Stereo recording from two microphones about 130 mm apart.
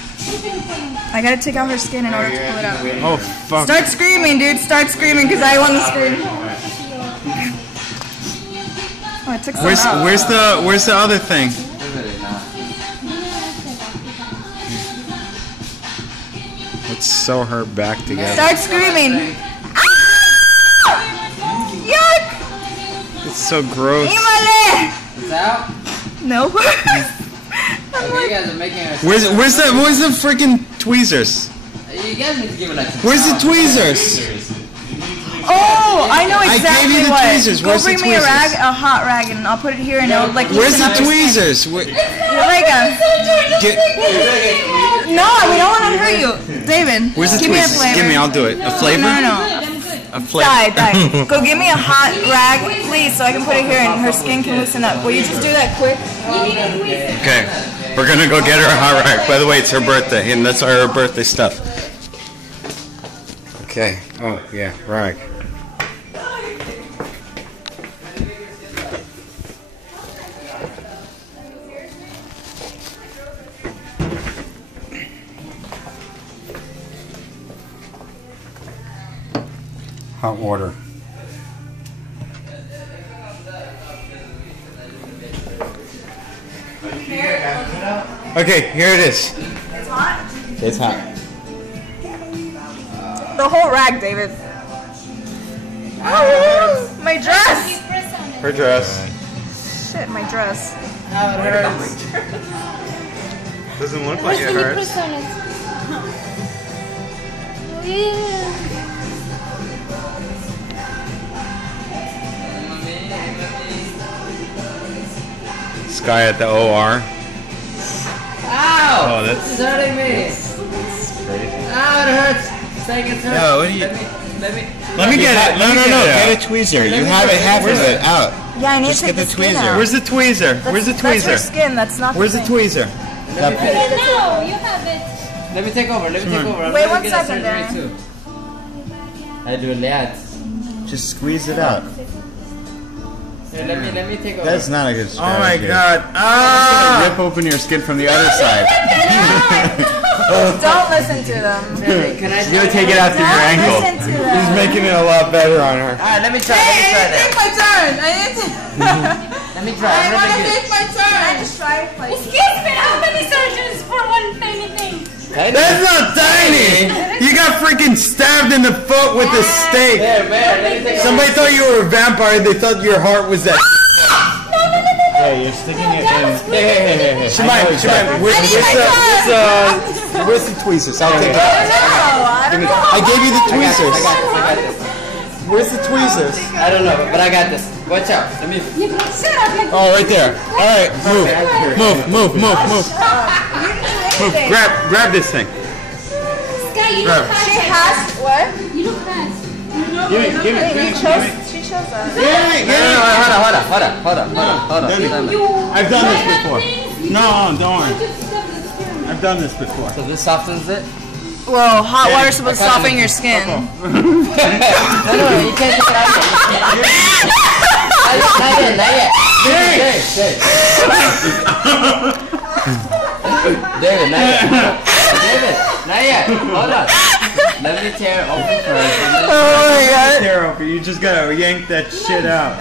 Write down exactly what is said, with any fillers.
I gotta take out her skin in order to pull it out. Oh, fuck. Start screaming, dude. Start screaming, because I want to scream. Oh, it took some where's, out. Where's the, where's the other thing? Let's sew her back together. Start screaming. Ah! Yuck! It's so gross. It's out? No. Okay, you guys are making a where's, where's the where's the freaking tweezers? You guys need to give it like where's the tweezers? Oh, I know exactly I gave you the what. tweezers. Where's Go bring the tweezers? me a rag, a hot rag, and I'll put it here, and no, it'll like. Where's the tweezers? Where, You're like a. Get, no, we don't want to hurt you, David. Where's the give tweezers? Me a give me, I'll do it. A flavor? No, no, no. A flavor. Die, die. Go give me a hot rag, please, so I can put it here, and her skin can loosen up. Will you just do that quick? Okay. We're gonna go get her a hot rag. By the way, it's her birthday, and that's our birthday stuff. Okay. Oh, yeah, rag. Hot water. Okay, here it is. It's hot? It's hot. The whole rag, David. Oh, my dress! Her dress. Shit, my dress. Oh, it hurts. Doesn't look like it hurts. Yeah. Sky at the O R. Ow! Oh, that's it's hurting me. That's, that's crazy. Ow, it hurts. It's like it's hurt. No, what do you? Let me, let me, let me get it. No, no, no. Get a tweezer. You have it half of it out. Yeah, I need Just to get the, the tweezer. Where's the tweezer? That's, Where's the tweezer? That's her skin. That's not. Where's the, the tweezer? No, you have it. Let me take over. Let me take over. I'm Wait one second there. I do that. Just squeeze it out. Here, let me let me take over. That's not a good strategy. Oh my god! Ah! Rip open your skin from the other side. Don't listen to them. Can I? You're gonna take it out through your ankle. Listen to them. He's making it a lot better on her. All right, let me try. Hey, let me try that. It's my turn. I need to. Let me try. I want to take my turn. Can I just try? Like, excuse me. How many surgeons for one tiny thing? Tiny? That's not tiny. You got freaking stabbed in the foot with a stake. There, man. Somebody thought you were a vampire. They thought your heart was that. No, no, no, no, no. Yeah, you're sticking it in. Hey, hey, hey, hey. Shemai, Shemai, where's the, where's the tweezers? I'll take it. I don't know. I gave you the tweezers. I got this. I got this. Where's the tweezers? I don't know, but I got this. Watch out. Let me. Oh, right there. All right, move, move, move, move, move. Move. Grab, grab this thing. Sky, you grab. Look she has what? You look fast. Give me, give me, give me. She chose, she chose us. Give me, give me. No, no, hold on, hold on, hold on, hold on, hold on, hold on. I've done this before. No, don't worry. I've done this before. So this softens it? Well, hot yeah, water is supposed to soften your skin. no, no, no, you can't take it out yet. Not yet, not yet. Stay, stay. David, not yet. David, not yet. Hold on. Let me tear open first. Oh my god. Tear open. You just gotta yank that shit out.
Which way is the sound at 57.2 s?
Centre (ahead or behind).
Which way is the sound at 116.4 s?
Centre (ahead or behind).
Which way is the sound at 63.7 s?
10° left (ahead or behind).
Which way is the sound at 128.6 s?
30° left (ahead or behind).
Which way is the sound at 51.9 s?
15° left (ahead or behind).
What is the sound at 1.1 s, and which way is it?
Speech, 10° right (ahead or behind).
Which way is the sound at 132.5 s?
35° right (ahead or behind).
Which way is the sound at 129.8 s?
Centre (ahead or behind).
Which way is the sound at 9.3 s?
5° right (ahead or behind).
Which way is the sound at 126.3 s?
45° left (ahead or behind).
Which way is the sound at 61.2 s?
20° right (ahead or behind).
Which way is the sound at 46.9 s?
10° right (ahead or behind).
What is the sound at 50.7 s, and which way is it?
Speech, 15° right (ahead or behind).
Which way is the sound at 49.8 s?
15° right (ahead or behind).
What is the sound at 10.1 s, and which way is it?
Speech, 20° right (ahead or behind).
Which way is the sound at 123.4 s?
30° left (ahead or behind).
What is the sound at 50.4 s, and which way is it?
Speech, centre (ahead or behind).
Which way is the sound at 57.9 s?
10° right (ahead or behind).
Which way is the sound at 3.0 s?
20° right (ahead or behind).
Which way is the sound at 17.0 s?
20° right (ahead or behind).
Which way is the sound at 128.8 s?
50° left (ahead or behind).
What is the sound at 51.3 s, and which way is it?
Speech, 5° right (ahead or behind).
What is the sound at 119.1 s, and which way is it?
A man's voice, 5° right (ahead or behind).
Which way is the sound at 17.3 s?
5° right (ahead or behind).